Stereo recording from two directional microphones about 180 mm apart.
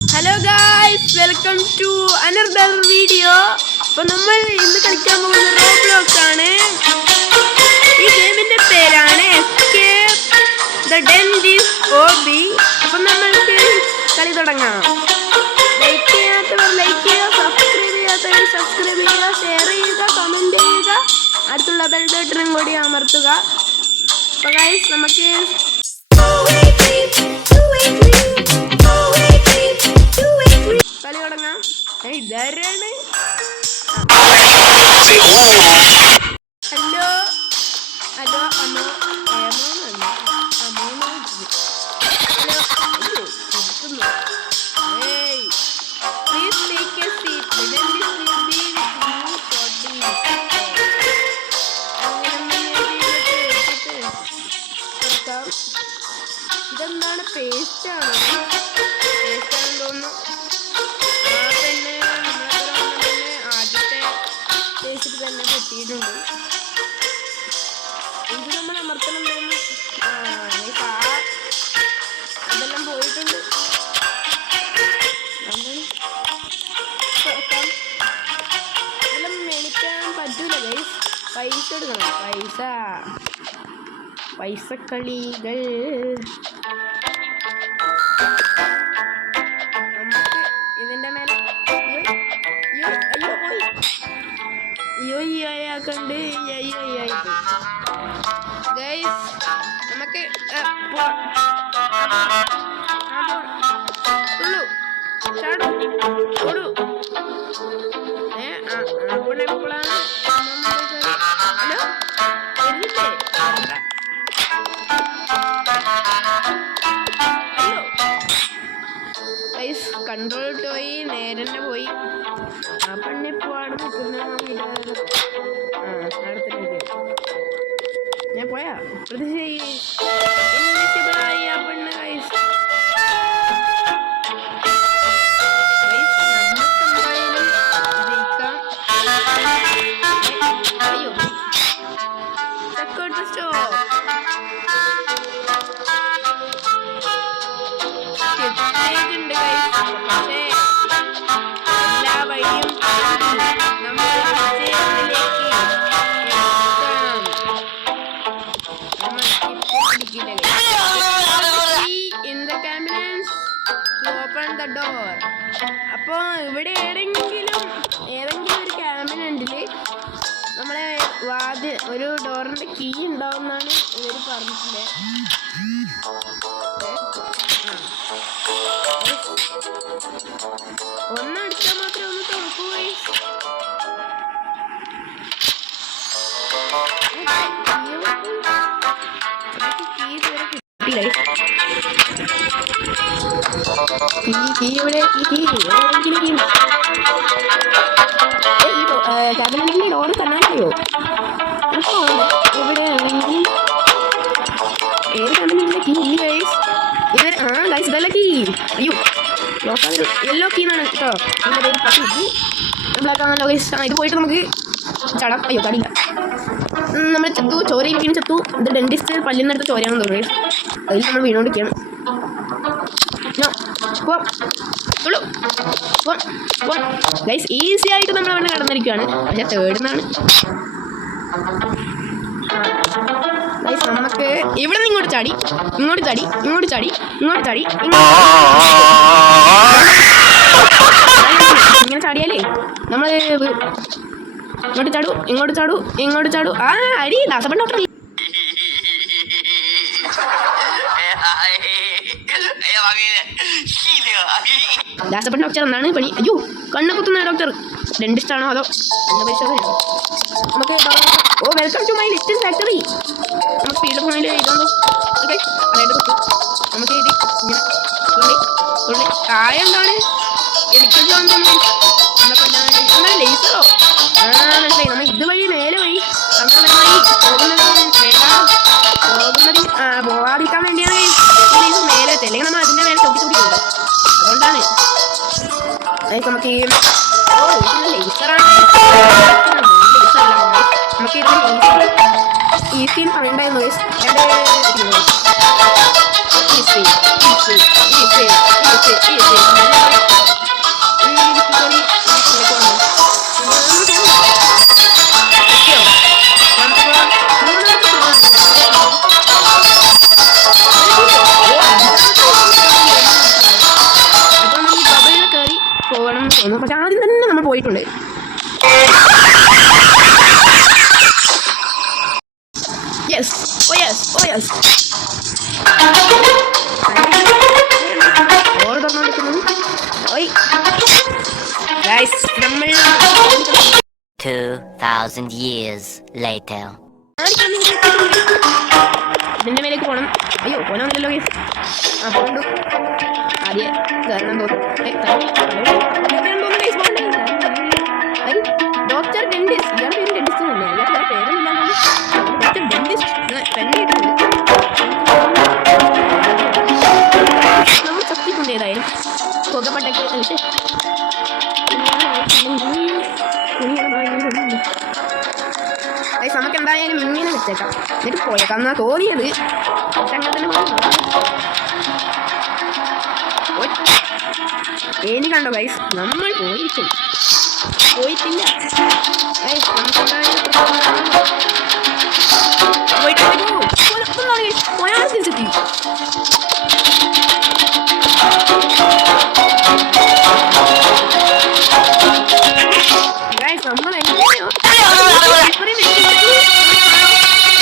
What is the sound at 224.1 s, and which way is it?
Speech, 10° left (ahead or behind).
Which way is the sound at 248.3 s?
55° right (ahead or behind).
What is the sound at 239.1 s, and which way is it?
Chainsaw, 45° right (ahead or behind).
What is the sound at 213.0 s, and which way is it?
Speech, 25° left (ahead or behind).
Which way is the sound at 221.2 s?
10° left (ahead or behind).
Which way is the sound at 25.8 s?
Centre (ahead or behind).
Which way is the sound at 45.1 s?
15° left (ahead or behind).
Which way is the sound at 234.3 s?
5° left (ahead or behind).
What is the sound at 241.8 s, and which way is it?
Speech, 15° left (ahead or behind).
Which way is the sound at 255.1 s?
10° left (ahead or behind).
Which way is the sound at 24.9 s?
15° left (ahead or behind).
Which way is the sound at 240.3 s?
40° right (ahead or behind).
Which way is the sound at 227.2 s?
10° left (ahead or behind).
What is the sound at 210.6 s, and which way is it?
Speech, 20° left (ahead or behind).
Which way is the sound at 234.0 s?
20° left (ahead or behind).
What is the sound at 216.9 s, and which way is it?
Speech, 10° left (ahead or behind).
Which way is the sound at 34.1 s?
40° right (ahead or behind).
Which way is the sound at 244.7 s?
10° left (ahead or behind).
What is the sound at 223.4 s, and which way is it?
Music, 20° left (ahead or behind).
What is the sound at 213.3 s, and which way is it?
Speech, 10° left (ahead or behind).